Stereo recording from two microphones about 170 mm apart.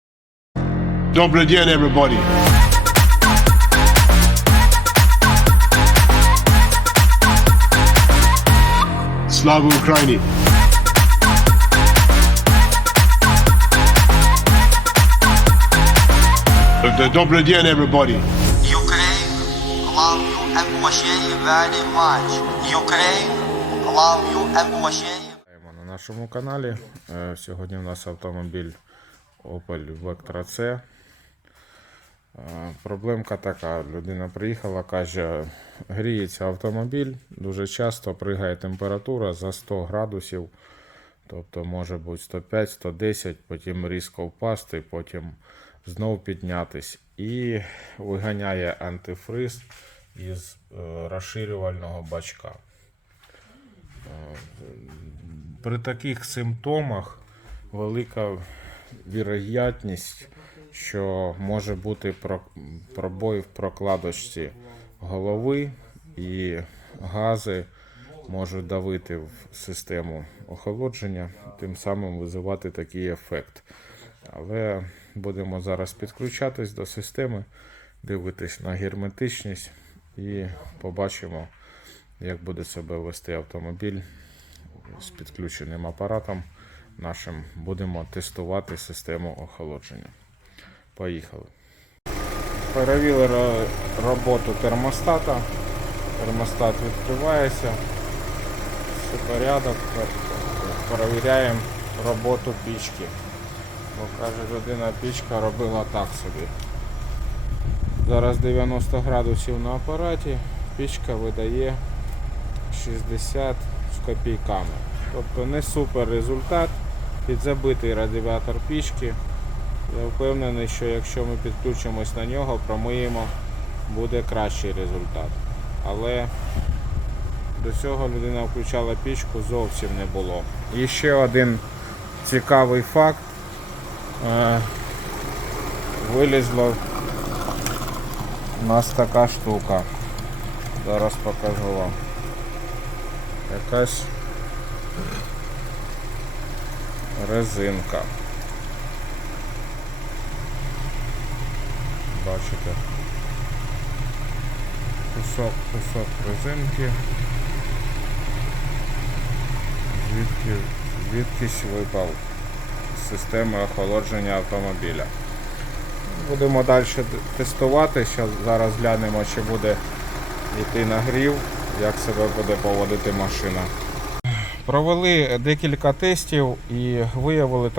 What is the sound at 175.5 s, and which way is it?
Speech, 5° right (ahead or behind).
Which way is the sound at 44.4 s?
10° right (ahead or behind).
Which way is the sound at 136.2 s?
5° right (ahead or behind).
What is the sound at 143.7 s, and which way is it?
Speech, 25° right (ahead or behind).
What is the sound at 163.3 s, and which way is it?
Speech, 5° right (ahead or behind).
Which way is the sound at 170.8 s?
5° right (ahead or behind).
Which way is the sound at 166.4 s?
15° right (ahead or behind).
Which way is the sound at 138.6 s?
20° right (ahead or behind).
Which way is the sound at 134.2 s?
35° right (ahead or behind).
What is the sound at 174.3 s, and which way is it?
Speech, 10° right (ahead or behind).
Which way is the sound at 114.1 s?
Centre (ahead or behind).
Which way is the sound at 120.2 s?
5° right (ahead or behind).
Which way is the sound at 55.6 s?
5° right (ahead or behind).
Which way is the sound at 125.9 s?
5° right (ahead or behind).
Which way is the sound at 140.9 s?
10° right (ahead or behind).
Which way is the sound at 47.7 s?
5° right (ahead or behind).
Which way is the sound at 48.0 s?
15° right (ahead or behind).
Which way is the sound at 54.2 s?
5° right (ahead or behind).